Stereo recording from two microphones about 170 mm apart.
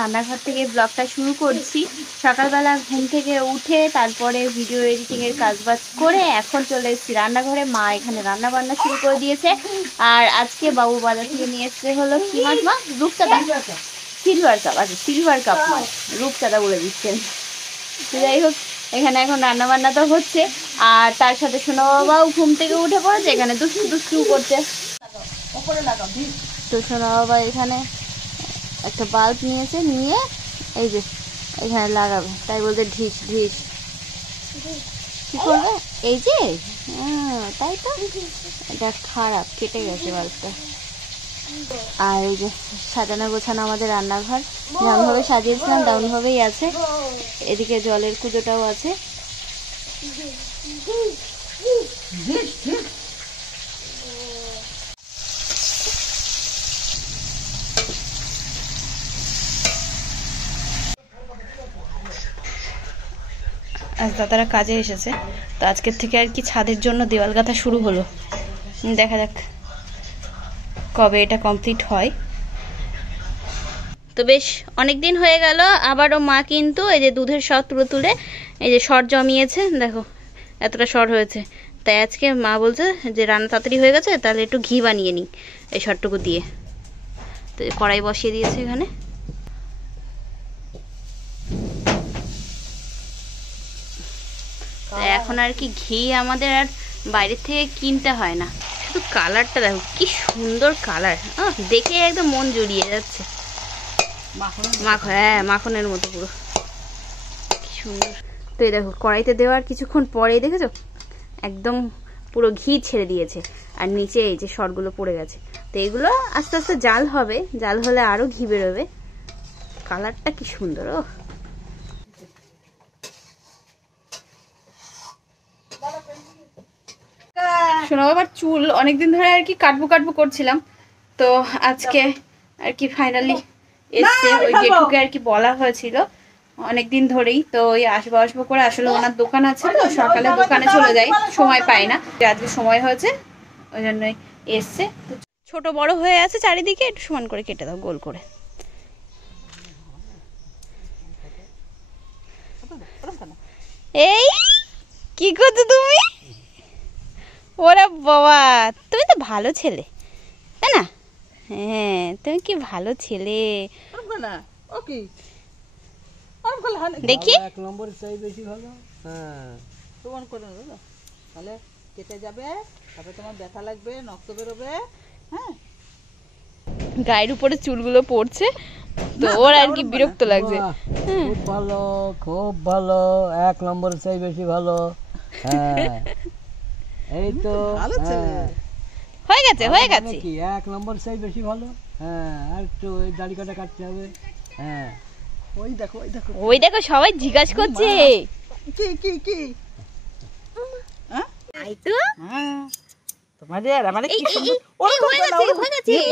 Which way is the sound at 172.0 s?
5° left (ahead or behind).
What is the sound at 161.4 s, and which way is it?
Speech, 5° right (ahead or behind).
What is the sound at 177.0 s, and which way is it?
Speech, centre (ahead or behind).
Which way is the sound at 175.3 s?
10° left (ahead or behind).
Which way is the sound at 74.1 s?
5° right (ahead or behind).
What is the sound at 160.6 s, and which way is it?
Dog, 5° right (ahead or behind).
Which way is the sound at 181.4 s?
20° right (ahead or behind).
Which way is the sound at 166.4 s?
10° left (ahead or behind).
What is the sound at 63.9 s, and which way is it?
A woman's voice, 30° right (ahead or behind).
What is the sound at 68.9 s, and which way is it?
A woman's voice, 45° right (ahead or behind).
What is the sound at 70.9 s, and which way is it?
A woman's voice, 45° right (ahead or behind).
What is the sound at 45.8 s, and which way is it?
A woman's voice, 25° right (ahead or behind).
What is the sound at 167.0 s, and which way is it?
Speech, 5° right (ahead or behind).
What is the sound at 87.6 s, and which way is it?
A woman's voice, centre (ahead or behind).